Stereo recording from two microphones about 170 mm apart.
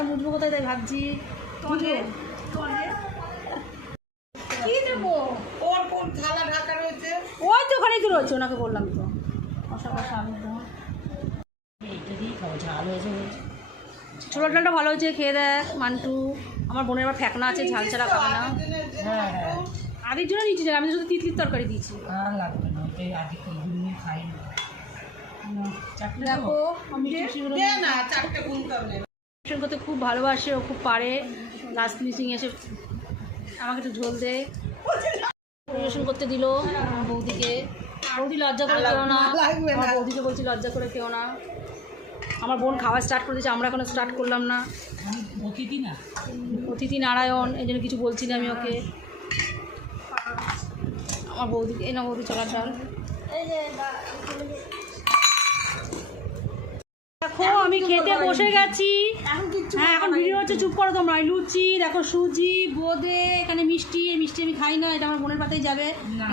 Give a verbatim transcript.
বুঝবো কোথায় তাই ভাবছি। কি দেবো? ওর কোন থালা ঢাকা রয়েছে? ওই তো ওখানেই তো রয়েছে, ওনাকে বললাম তো কষা কষা আলু দাও। এইটা দিয়েই খাবো, ঝাল হয়েছে হয়েছে। ছোলার ডালটা ভালো হয়েছে, খেয়ে দেখ মান্টু। আমার বোনের আবার ফেকনা আছে, ঝাল ছাড়া খাবে না। হ্যাঁ হ্যাঁ আদির জন্য নিচে যাবে, আমি তো শুধু তিতলির তরকারি দিয়েছি। আর লাগবে না, ওটাই আদি নিয়ে খাই না। দেখো আমি করতে খুব ভালোবাসে, ও খুব পারে। লাস্ট ফিনিশিং এসে আমাকে একটু ঝোল দেয়, পরিবেশন করতে দিল বৌদিকে। বৌদি লজ্জা করে কেউ না, বৌদিকে বলছি লজ্জা করে কেউ না। আমার বোন খাওয়া স্টার্ট করে দিয়েছে, আমরা এখনো স্টার্ট করলাম না। অতিথি না অতিথি নারায়ণ, এই জন্য কিছু বলছি না আমি ওকে। আমার বৌদিকে এই না বৌদি চলার ডাল। দেখো আমি খেতে বসে গেছি। হ্যাঁ এখন ভিডিও হচ্ছে, চুপ করো তোমরা। লুচি দেখো, সুজি, বোঁদে, এখানে মিষ্টি। মিষ্টি আমি খাই না, এটা আমার বোনের পাতেই যাবে।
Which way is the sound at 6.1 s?
60° right (ahead or behind).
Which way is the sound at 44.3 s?
10° left (ahead or behind).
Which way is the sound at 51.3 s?
5° left (ahead or behind).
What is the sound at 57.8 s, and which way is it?
A woman's voice, 10° left (ahead or behind).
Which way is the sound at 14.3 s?
10° left (ahead or behind).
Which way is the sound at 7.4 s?
10° left (ahead or behind).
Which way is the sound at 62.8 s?
20° left (ahead or behind).